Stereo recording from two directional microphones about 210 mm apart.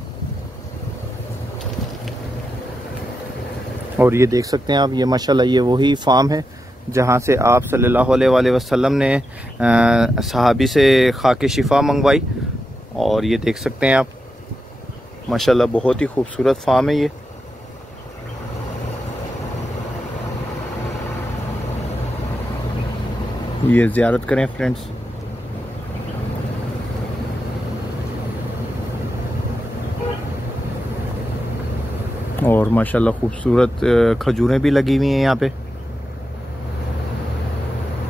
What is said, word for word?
और ये देख सकते हैं आप, ये माशाल्लाह ये वही फार्म है जहाँ से आप सल्लल्लाहु अलैहि वसल्लम ने सहाबी से खाके शिफा मंगवाई। और ये देख सकते हैं आप माशाल्लाह बहुत ही खूबसूरत फार्म है ये। ये ज़ियारत करें फ्रेंड्स। और माशाल्लाह खूबसूरत खजूरें भी लगी हुई हैं यहाँ पे।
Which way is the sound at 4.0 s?
10° right (ahead or behind).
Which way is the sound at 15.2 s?
Centre (ahead or behind).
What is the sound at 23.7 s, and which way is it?
Speech, 10° left (ahead or behind).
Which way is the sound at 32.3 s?
10° left (ahead or behind).